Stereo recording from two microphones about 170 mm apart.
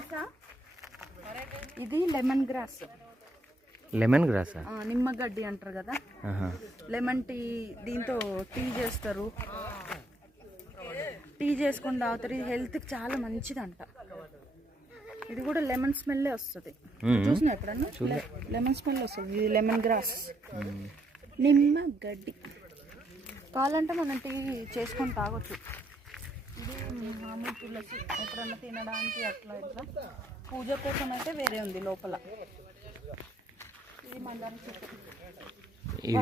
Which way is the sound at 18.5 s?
75° right (ahead or behind).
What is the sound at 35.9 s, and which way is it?
Speech, 20° right (ahead or behind).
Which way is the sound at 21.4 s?
85° right.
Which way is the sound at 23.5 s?
15° right (ahead or behind).